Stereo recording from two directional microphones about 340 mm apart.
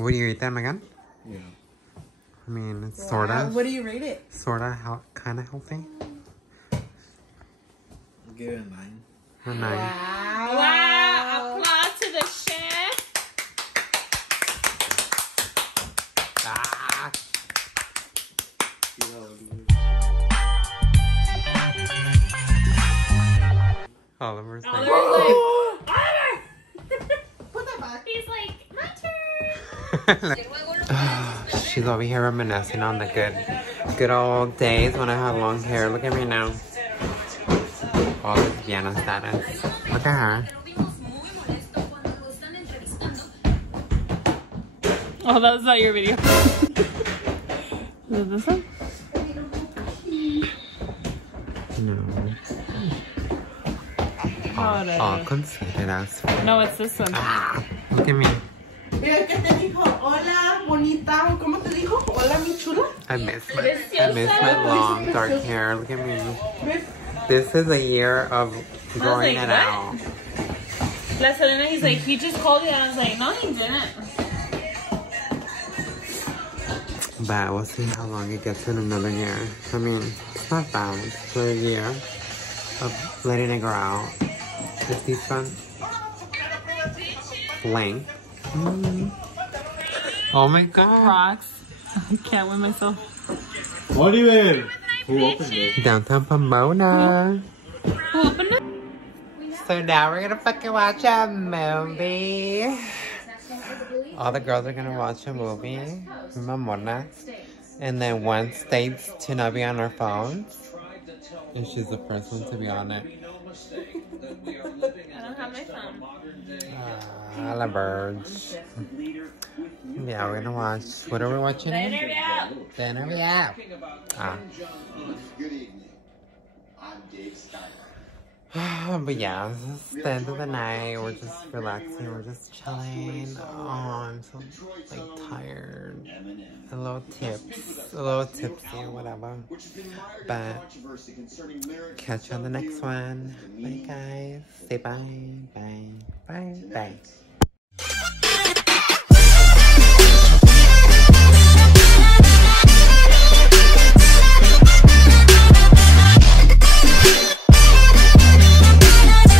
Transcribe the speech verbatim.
Would you rate them again? Yeah. I mean, it's wow. sort of. What do you rate it? Sort of, how, kind of healthy. I'll give it a nine. A nine. Wow. Wow. Applause to the chef. Ah. Oliver's like, Oliver's like, Oliver! Put that back. He's like, my turn. Oh, she's over here reminiscing on the good, good old days when I had long hair. Look at me now. All this Vienna status. Look at her. Oh, that's not your video. Is it this one? No. All, all conceited as fuck. No, it's this one. Ah, look at me. Mira que te dijo, hola, bonita. ¿Cómo te dijo? Hola, mi chula. I miss my, I miss my long dark hair. Look at me. This is a year of growing like, it what? out. La Selena, he's like, he just called you, and I was like, no, he didn't. But we'll see how long it gets in another year. I mean, it's not bad for a year of letting it grow out. Is this fun? Length. Mm. Oh my god. Rocks. I can't win myself. What do you mean? Who opened it? Downtown Pomona. Who opened it? So now we're gonna fucking watch a movie. All the girls are gonna watch a movie. Mamona. And then one states to not be on our phones. And she's the first one to be on it. I don't have my phone. Ah, la birds. Yeah, we're gonna watch. What are we watching? The Interview. The Interview. Ah. But yeah, this is the end of the night. We're just relaxing. We're just chilling. Oh, I'm so like tired. A little tips, a little tipsy or whatever. But catch you on the next one. Bye guys. Say bye, bye, bye, bye.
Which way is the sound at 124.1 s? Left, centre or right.
Centre.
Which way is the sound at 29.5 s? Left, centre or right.
Centre.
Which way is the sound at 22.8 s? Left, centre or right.
Centre.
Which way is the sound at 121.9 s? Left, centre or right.
Centre.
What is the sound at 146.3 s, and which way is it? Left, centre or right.
Speech, centre.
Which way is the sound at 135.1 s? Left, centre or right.
Centre.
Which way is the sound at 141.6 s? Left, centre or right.
Centre.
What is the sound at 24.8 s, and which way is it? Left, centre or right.
Speech, centre.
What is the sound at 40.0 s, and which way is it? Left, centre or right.
Speech, centre.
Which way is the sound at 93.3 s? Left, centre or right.
Centre.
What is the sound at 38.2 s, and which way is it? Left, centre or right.
Speech, centre.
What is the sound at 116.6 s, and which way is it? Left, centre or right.
Speech, centre.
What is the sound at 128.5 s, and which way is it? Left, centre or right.
Speech, centre.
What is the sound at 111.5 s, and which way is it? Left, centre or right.
A man's voice, centre.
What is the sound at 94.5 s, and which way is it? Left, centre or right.
A woman's voice, centre.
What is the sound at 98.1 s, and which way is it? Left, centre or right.
Music, centre.